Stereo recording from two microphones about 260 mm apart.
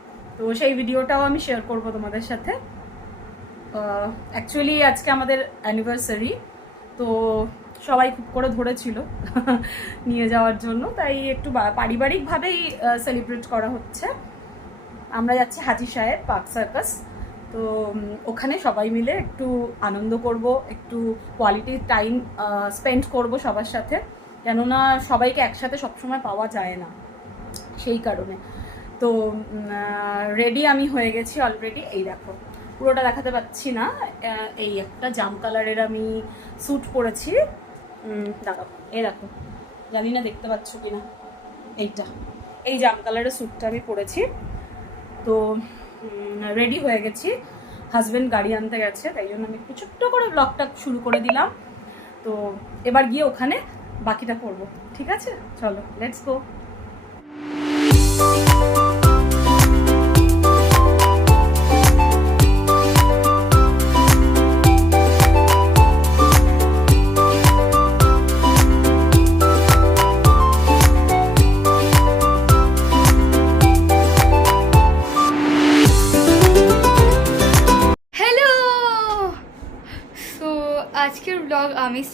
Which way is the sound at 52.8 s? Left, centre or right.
Centre.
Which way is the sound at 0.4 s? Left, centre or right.
Centre.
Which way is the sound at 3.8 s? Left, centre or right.
Centre.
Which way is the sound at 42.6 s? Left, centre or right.
Centre.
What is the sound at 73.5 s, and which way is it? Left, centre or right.
Music, centre.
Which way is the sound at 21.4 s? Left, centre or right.
Centre.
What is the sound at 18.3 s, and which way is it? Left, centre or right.
A woman's voice, centre.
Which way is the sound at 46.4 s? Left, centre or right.
Centre.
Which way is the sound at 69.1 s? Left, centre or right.
Centre.